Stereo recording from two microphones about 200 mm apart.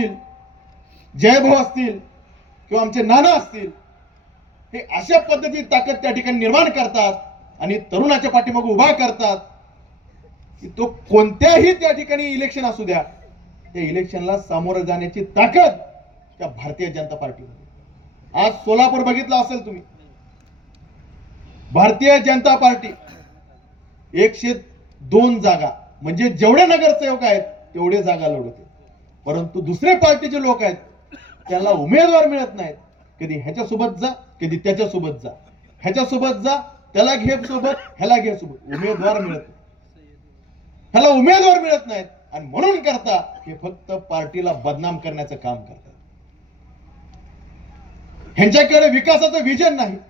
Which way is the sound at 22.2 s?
65° right (ahead or behind).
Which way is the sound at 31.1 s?
65° right (ahead or behind).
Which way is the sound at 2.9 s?
65° right (ahead or behind).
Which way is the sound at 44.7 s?
65° right (ahead or behind).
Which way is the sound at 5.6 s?
35° right (ahead or behind).